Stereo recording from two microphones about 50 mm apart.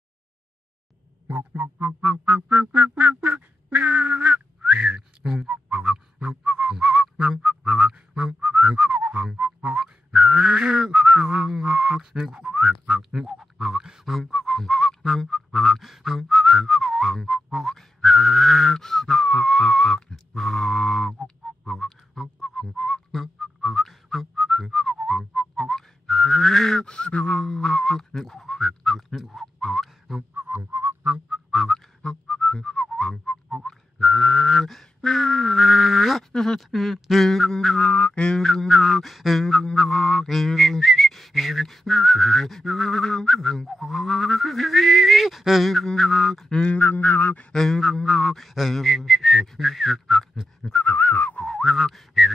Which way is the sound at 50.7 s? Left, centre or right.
Left.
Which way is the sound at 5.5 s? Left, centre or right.
Right.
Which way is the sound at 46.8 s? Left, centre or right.
Left.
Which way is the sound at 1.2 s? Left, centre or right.
Right.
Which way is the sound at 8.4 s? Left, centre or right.
Right.